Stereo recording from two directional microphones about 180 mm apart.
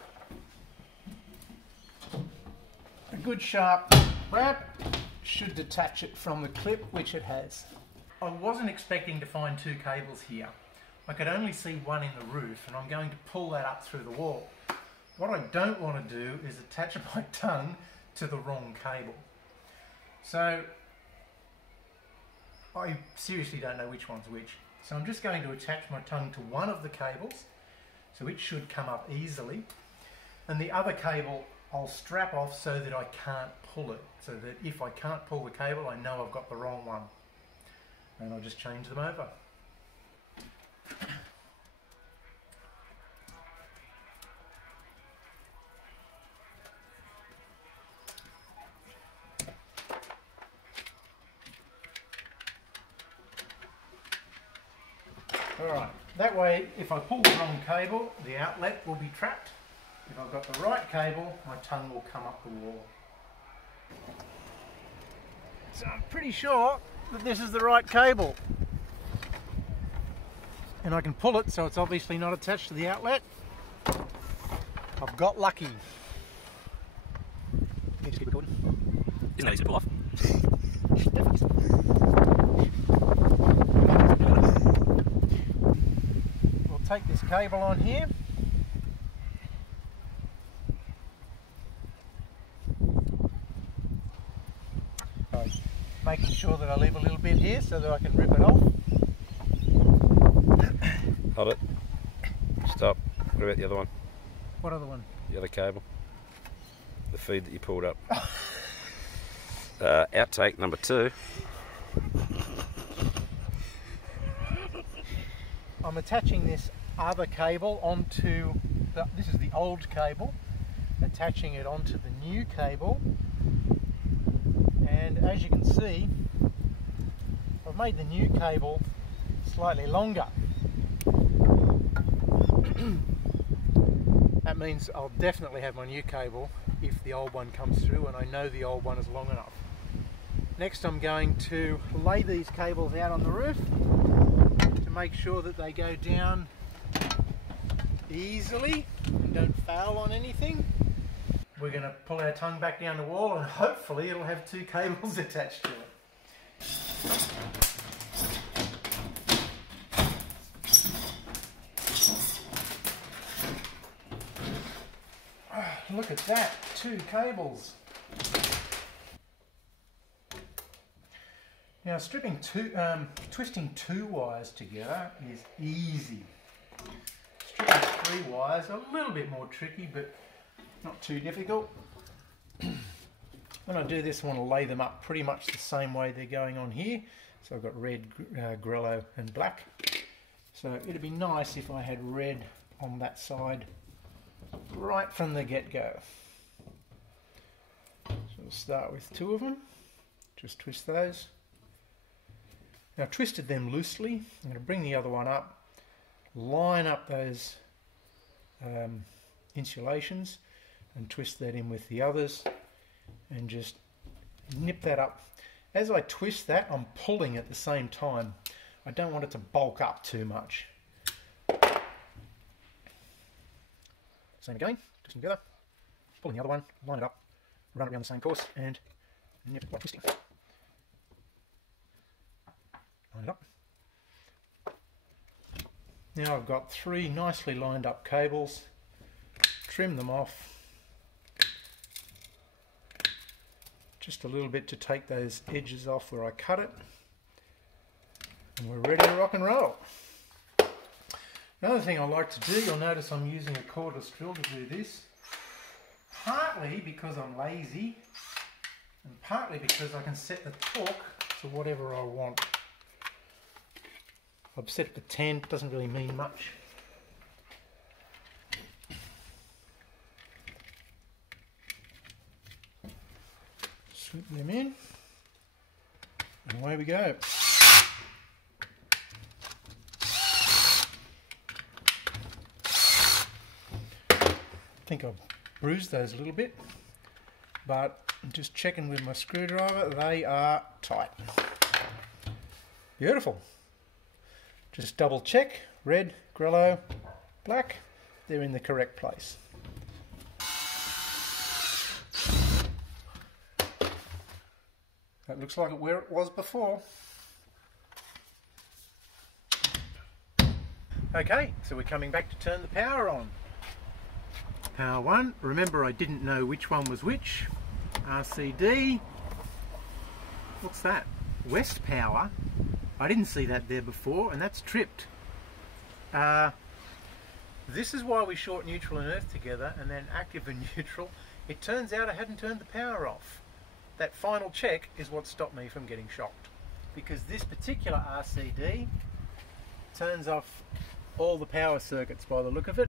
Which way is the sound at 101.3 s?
15° left (ahead or behind).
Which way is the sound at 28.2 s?
10° left (ahead or behind).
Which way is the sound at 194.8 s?
25° left (ahead or behind).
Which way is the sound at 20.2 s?
10° left (ahead or behind).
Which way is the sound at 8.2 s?
10° left (ahead or behind).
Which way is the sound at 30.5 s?
10° left (ahead or behind).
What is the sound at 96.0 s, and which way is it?
Speech, 5° left (ahead or behind).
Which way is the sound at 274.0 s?
55° left (ahead or behind).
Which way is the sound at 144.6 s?
10° right (ahead or behind).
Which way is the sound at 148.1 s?
50° left (ahead or behind).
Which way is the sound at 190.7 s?
30° left (ahead or behind).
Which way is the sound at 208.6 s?
50° left (ahead or behind).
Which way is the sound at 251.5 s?
55° left (ahead or behind).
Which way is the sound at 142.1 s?
10° left (ahead or behind).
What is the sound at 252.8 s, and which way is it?
Speech, 35° left (ahead or behind).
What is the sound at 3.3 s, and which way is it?
Speech, 10° left (ahead or behind).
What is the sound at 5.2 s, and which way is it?
Speech, 25° left (ahead or behind).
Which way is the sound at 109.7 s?
15° left (ahead or behind).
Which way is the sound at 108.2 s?
10° right (ahead or behind).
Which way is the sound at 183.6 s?
35° left (ahead or behind).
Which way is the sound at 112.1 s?
5° left (ahead or behind).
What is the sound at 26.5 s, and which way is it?
Speech, 15° left (ahead or behind).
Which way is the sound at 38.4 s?
15° left (ahead or behind).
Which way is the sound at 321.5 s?
65° right (ahead or behind).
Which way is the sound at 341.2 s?
45° right (ahead or behind).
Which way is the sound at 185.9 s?
40° left (ahead or behind).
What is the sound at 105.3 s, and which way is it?
Speech, 15° left (ahead or behind).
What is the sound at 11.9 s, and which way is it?
Speech, 15° left (ahead or behind).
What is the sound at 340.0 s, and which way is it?
Speech, 20° right (ahead or behind).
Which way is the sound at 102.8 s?
15° left (ahead or behind).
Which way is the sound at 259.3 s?
5° left (ahead or behind).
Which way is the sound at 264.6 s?
30° left (ahead or behind).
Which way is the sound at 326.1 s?
50° right (ahead or behind).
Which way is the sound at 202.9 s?
45° left (ahead or behind).